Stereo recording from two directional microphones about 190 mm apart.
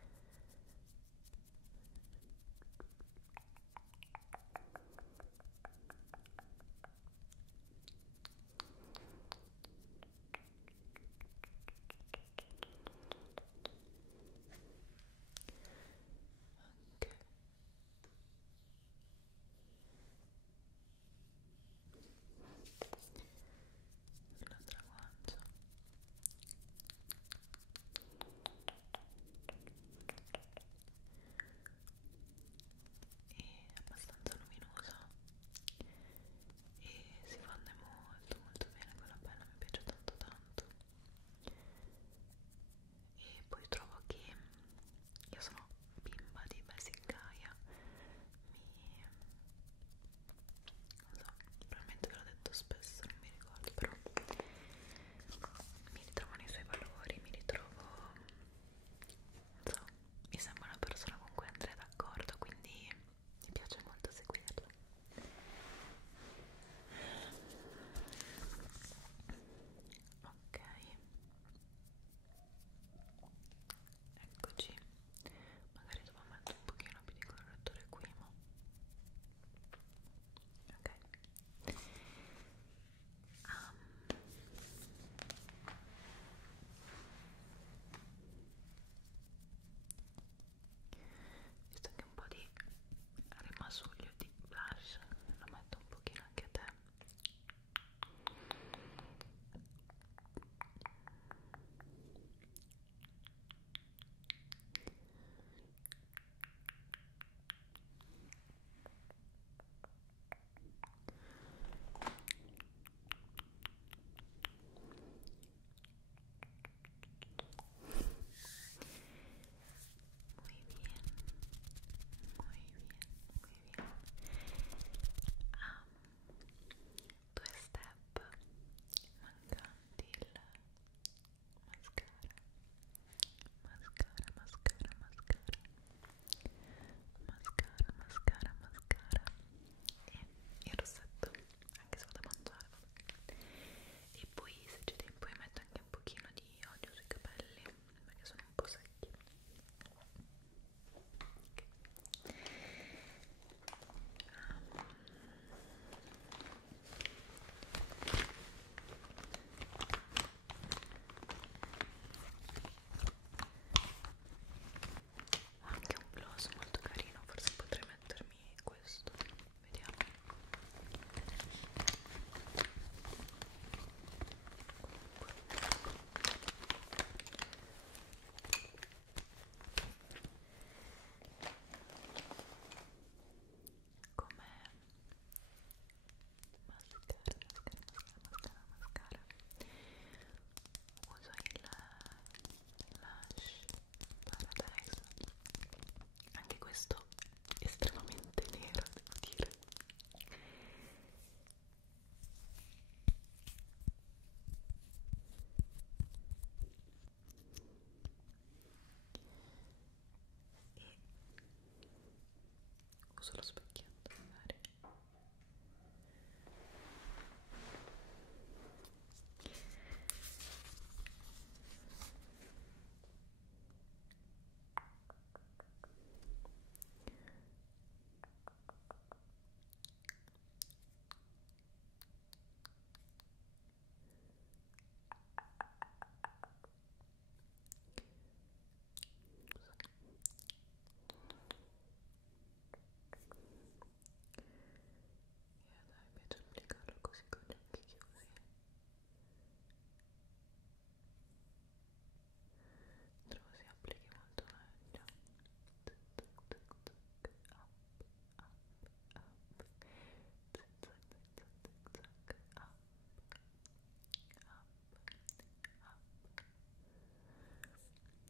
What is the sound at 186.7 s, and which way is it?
Whispering, 30° right (ahead or behind).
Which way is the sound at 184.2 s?
5° left (ahead or behind).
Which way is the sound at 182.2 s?
20° left (ahead or behind).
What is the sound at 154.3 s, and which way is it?
Biting, centre (ahead or behind).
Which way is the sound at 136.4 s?
45° left (ahead or behind).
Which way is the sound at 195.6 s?
10° left (ahead or behind).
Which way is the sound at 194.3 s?
20° left (ahead or behind).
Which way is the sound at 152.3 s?
Centre (ahead or behind).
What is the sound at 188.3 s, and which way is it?
Whispering, 10° right (ahead or behind).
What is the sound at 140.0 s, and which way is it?
Whispering, 10° left (ahead or behind).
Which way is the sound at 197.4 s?
30° left (ahead or behind).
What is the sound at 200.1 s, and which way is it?
Squish, 5° right (ahead or behind).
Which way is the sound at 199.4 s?
Centre (ahead or behind).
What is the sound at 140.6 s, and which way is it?
Whispering, centre (ahead or behind).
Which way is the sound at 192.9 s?
15° left (ahead or behind).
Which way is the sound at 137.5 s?
90° left.